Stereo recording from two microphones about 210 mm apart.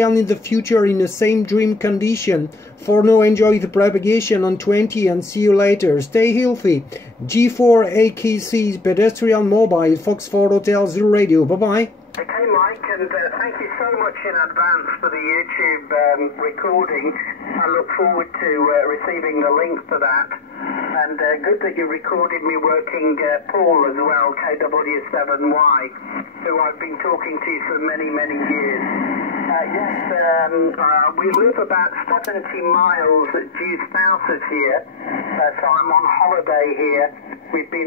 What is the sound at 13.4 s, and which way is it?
Speech, 45° left (ahead or behind).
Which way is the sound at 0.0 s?
15° left (ahead or behind).